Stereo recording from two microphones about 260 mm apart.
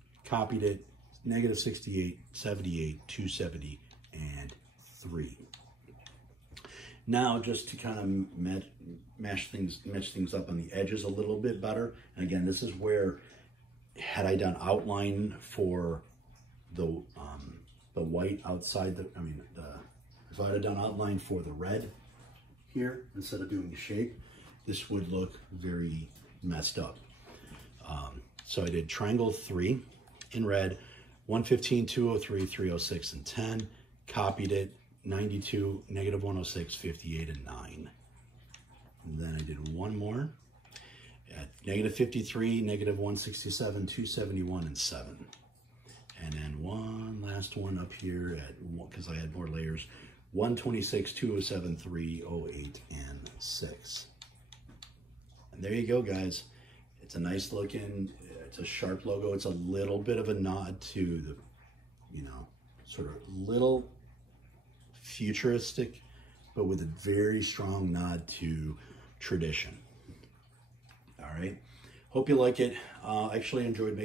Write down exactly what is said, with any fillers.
copied it, negative sixty-eight, seventy-eight, two seventy, and three. Now, just to kind of match, match things, match things up on the edges a little bit better. And again, this is where, had I done outline for the um, the white outside the, I mean, the, if I had done outline for the red here instead of doing the shape, this would look very messed up. Um, so I did triangle three in red, one fifteen, two oh three, three oh six, and ten. Copied it, ninety-two, negative one oh six, fifty-eight, and nine. And then I did one more at negative fifty-three, negative one sixty-seven, two seventy-one, and seven. And then one last one up here at, because I had more layers, one twenty-six, two oh seven, three oh eight, and six. And there you go, guys. It's a nice looking, it's a sharp logo. It's a little bit of a nod to the, you know, sort of little futuristic, but with a very strong nod to tradition. All right. Hope you like it. Uh, I actually enjoyed making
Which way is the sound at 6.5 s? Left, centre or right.
Centre.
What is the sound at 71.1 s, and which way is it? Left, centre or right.
Speech, centre.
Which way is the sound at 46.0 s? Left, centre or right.
Centre.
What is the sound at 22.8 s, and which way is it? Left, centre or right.
Speech, centre.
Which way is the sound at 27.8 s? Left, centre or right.
Centre.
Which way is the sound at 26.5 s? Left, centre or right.
Centre.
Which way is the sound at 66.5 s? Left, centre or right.
Centre.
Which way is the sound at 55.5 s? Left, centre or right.
Centre.